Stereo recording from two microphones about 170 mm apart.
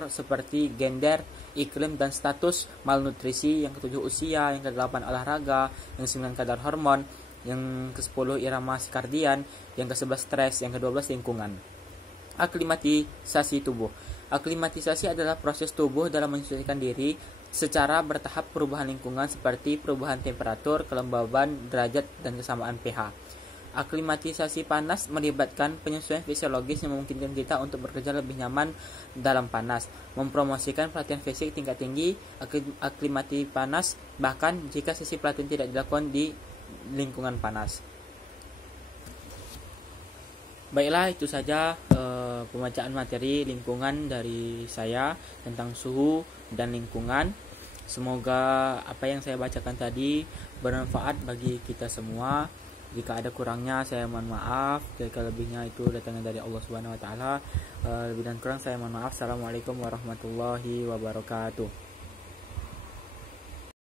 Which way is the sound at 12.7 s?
30° left (ahead or behind).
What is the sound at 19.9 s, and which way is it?
Speech, 5° right (ahead or behind).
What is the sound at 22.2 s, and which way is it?
Speech, 5° right (ahead or behind).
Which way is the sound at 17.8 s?
10° right (ahead or behind).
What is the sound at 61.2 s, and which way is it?
A man's voice, 10° right (ahead or behind).